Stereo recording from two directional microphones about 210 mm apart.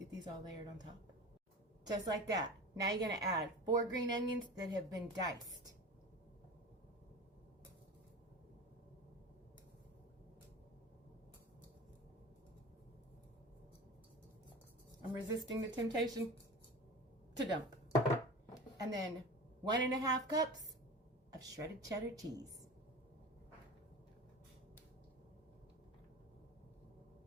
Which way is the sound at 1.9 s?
20° right (ahead or behind).